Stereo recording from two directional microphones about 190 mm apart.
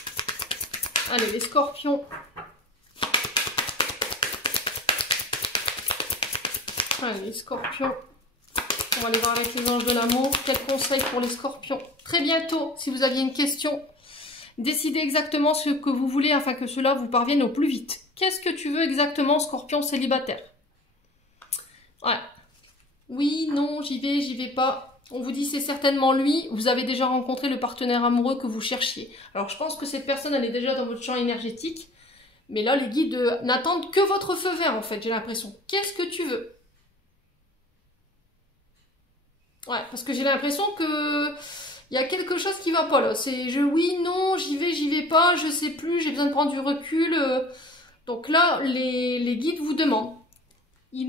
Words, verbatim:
Allez, les scorpions. Allez, les scorpions. On va aller voir avec les anges de l'amour. Quels conseils pour les scorpions? Très bientôt, si vous aviez une question, décidez exactement ce que vous voulez afin que cela vous parvienne au plus vite. Qu'est-ce que tu veux exactement, scorpion célibataire? Voilà. Oui, non, j'y vais, j'y vais pas. On vous dit c'est certainement lui. Vous avez déjà rencontré le partenaire amoureux que vous cherchiez. Alors je pense que cette personne, elle est déjà dans votre champ énergétique. Mais là, les guides n'attendent que votre feu vert, en fait, j'ai l'impression. Qu'est-ce que tu veux? Ouais, parce que j'ai l'impression que il y a quelque chose qui va pas là. C'est je oui, non, j'y vais, j'y vais pas, je sais plus, j'ai besoin de prendre du recul. Donc là, les, les guides vous demandent.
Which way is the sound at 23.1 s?
25° left (ahead or behind).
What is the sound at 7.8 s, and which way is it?
Speech, 25° left (ahead or behind).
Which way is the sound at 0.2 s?
25° left (ahead or behind).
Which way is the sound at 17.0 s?
30° left (ahead or behind).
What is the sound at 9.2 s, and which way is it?
Speech, 30° left (ahead or behind).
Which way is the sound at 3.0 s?
25° left (ahead or behind).